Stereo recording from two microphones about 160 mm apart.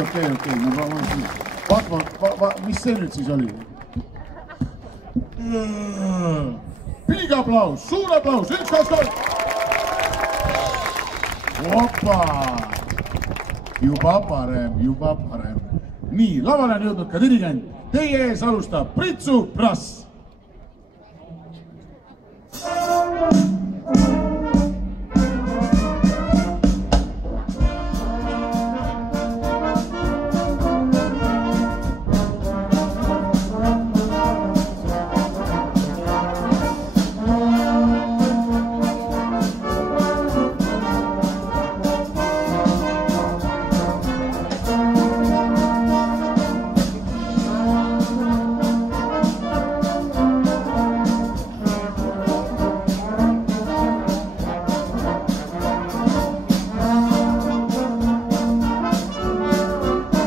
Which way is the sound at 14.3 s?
20° left (ahead or behind).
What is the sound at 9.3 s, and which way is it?
Applause, 60° right (ahead or behind).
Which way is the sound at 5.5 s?
15° left (ahead or behind).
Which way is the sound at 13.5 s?
60° right (ahead or behind).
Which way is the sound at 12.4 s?
60° right (ahead or behind).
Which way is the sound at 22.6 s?
20° left (ahead or behind).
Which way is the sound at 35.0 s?
20° left (ahead or behind).